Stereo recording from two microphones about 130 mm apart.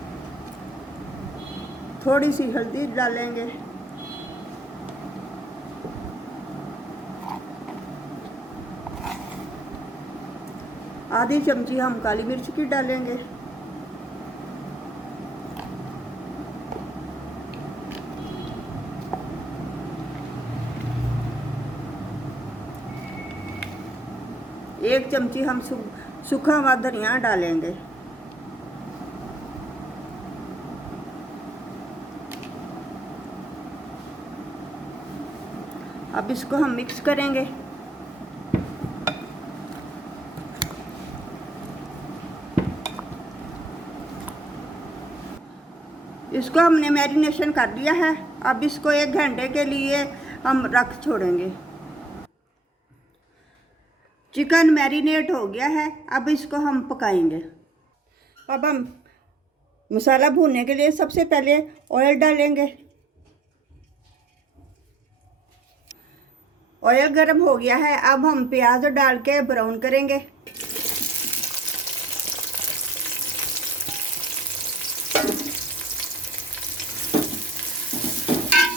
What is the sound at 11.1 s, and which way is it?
A woman's voice, 20° left (ahead or behind).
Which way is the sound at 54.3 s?
5° left (ahead or behind).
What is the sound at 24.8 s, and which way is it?
A woman's voice, 15° left (ahead or behind).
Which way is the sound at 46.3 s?
5° left (ahead or behind).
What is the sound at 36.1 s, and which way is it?
A woman's voice, centre (ahead or behind).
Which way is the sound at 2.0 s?
15° left (ahead or behind).